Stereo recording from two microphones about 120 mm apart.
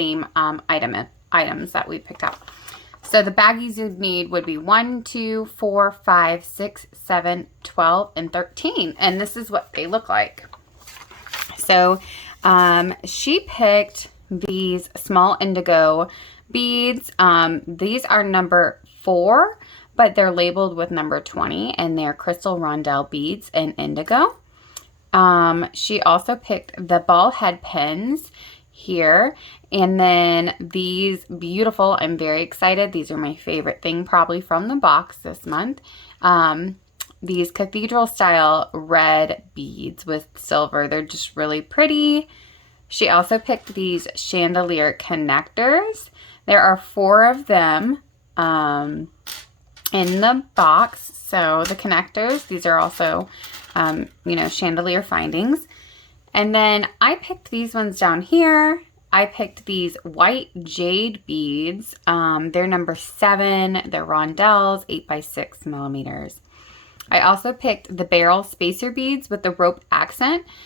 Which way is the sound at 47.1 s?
45° left (ahead or behind).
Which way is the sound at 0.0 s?
40° left (ahead or behind).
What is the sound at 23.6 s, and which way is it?
Speech, 45° left (ahead or behind).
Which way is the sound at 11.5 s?
55° left (ahead or behind).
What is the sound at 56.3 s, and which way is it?
Speech, 50° left (ahead or behind).